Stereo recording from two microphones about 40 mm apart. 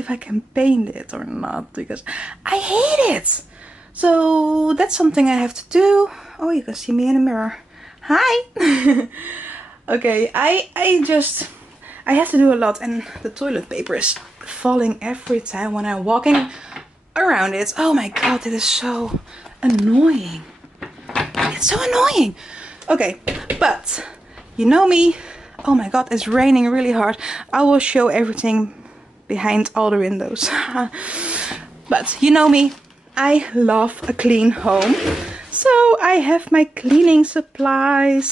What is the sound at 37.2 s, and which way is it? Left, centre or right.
A woman's voice, right.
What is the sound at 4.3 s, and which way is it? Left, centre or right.
A woman's voice, right.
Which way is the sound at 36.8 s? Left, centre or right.
Centre.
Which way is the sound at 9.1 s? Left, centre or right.
Right.